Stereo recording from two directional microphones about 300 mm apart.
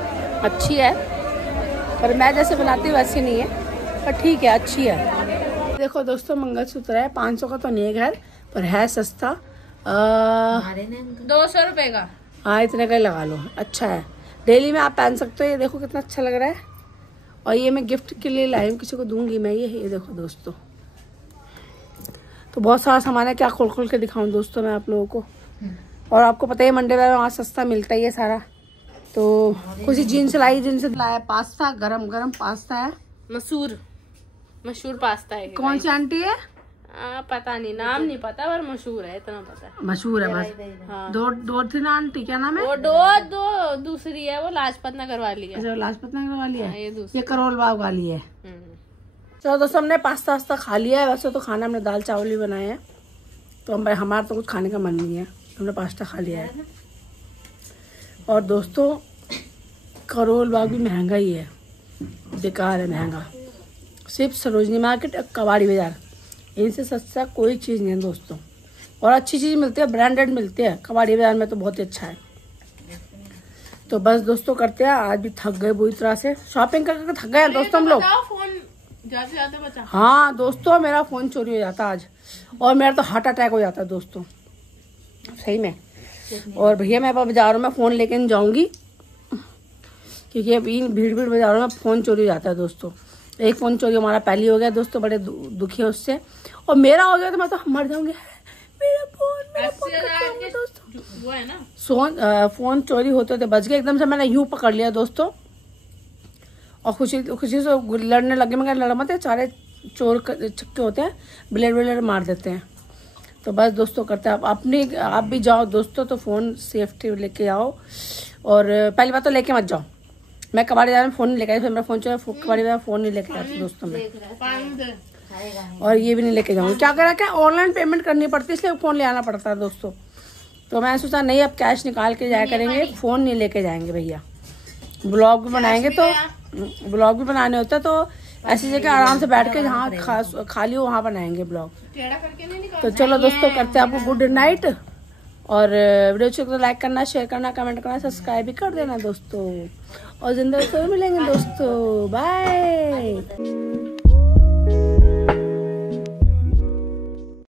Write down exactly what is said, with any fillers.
अच्छी है, पर मैं जैसे बनाती हूँ वैसे नहीं है, पर ठीक है, अच्छी है। देखो दोस्तों, मंगलसूत्र है, पाँच सौ का तो नहीं है घर, पर है सस्ता, दो सौ रुपये का। हाँ, इतने का ही लगा लो, अच्छा है, डेली में आप पहन सकते हो। ये देखो कितना अच्छा लग रहा है, और ये मैं गिफ्ट के लिए लाई हूँ, किसी को दूंगी मैं ये। ये देखो दोस्तों, तो बहुत सारा सामान है, क्या खोल खोल के दिखाऊं दोस्तों मैं आप लोगों को। और आपको पता है मंडे वाला वहाँ सस्ता मिलता ही है सारा। तो कुछ जीन्स लाई, जिनसे लाया पास्ता, गरम गरम पास्ता है, मसूर मशहूर पास्ता है। कौन सी आंटी है? आ, पता नहीं, नाम नहीं पता, पर मशहूर है, इतना पता है, मशहूर है बस। हाँ। दो दो थी ना आंटी, क्या नाम है? वो दो दो दूसरी है, वो लाजपत नगर वाली है। अच्छा, लाजपत नगर वाली है। हाँ, ये दूसरी, ये करोल बाग वाली है। चलो दोस्तों, हमने पास्ता वास्ता खा लिया है। वैसे तो खाना हमने दाल चावल ही बनाए हैं, तो हम हमारा तो कुछ खाने का मन नहीं है, हमने पास्ता खा लिया है। और दोस्तों, करोल बाग भी महंगा ही है, बेकार है महंगा। सिर्फ सरोजनी मार्केट और कबाड़ी बाजार, इनसे सस्ता कोई चीज़ नहीं है दोस्तों। और अच्छी चीज़ मिलती है, ब्रांडेड मिलती है, कबाड़ी बाजार में तो बहुत ही अच्छा है। तो बस दोस्तों करते हैं, आज भी थक गए बुरी तरह से, शॉपिंग करके थक गए दोस्तों हम लोग। जाते जाते बचा। हाँ दोस्तों, मेरा फ़ोन चोरी हो जाता आज, और मेरा तो हार्ट अटैक हो जाता है दोस्तों, सही में। और भैया मैं बाजारों में फ़ोन लेके नहीं जाऊँगी, क्योंकि अभी भीड़ भीड़ बाजारों में फ़ोन चोरी हो जाता है दोस्तों। एक फ़ोन चोरी हमारा पहले हो गया दोस्तों, बड़े दु, दुखी है उससे, और मेरा हो गया तो मैं तो मर जाऊँगी। मेरा फ़ोन मेरा फ़ोन दोस्तों, वो है ना फोन फ़ोन चोरी होते होते बच गए एकदम से। मैंने यूँ पकड़ लिया दोस्तों, और खुशी खुशी से लड़ने लगे। मैं लड़ मत, सारे चोर छक्के होते हैं, ब्लेड ब्लेड मार देते हैं। तो बस दोस्तों करते हैं, आप अपनी आप भी जाओ दोस्तों, तो फ़ोन सेफ्टी लेके आओ। और पहली बात तो लेके मत जाओ, मैं कबाड़ी बाजार में फ़ोन नहीं लेके आई, फिर मेरा फ़ोन चोरी, कबाड़ी बाजार में फ़ोन नहीं लेके जाती दोस्तों मैं, और ये भी नहीं लेके जाऊँगी। क्या करा क्या, ऑनलाइन पेमेंट करनी पड़ती है, इसलिए फ़ोन ले आना पड़ता है दोस्तों। तो मैंने सोचा नहीं, अब कैश निकाल के जाया करेंगे, फ़ोन नहीं लेके जाएंगे भैया। ब्लॉग भी बनाएंगे, तो ब्लॉग भी बनाने होता है, तो ऐसी जगह आराम से बैठ के जहाँ खा, खाली हो वहाँ बनाएंगे ब्लॉग। तो चलो दोस्तों करते हैं आपको गुड नाइट, और वीडियो अच्छी तो लाइक करना, शेयर करना, कमेंट करना, सब्सक्राइब भी कर देना दोस्तों, और जिंदगी तो मिलेंगे दोस्तों, बाय।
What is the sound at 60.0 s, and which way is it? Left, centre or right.
A woman's voice, centre.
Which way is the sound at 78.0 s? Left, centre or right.
Left.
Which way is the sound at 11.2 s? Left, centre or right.
Left.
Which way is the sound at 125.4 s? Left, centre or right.
Centre.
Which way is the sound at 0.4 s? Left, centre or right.
Centre.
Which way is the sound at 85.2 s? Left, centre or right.
Centre.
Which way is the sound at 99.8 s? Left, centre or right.
Left.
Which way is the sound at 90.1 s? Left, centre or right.
Centre.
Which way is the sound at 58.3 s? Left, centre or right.
Centre.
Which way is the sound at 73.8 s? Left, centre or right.
Centre.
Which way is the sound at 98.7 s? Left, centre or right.
Centre.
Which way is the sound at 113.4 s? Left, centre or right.
Centre.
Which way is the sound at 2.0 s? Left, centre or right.
Centre.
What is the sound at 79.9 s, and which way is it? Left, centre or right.
Speech, centre.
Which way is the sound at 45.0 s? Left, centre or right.
Centre.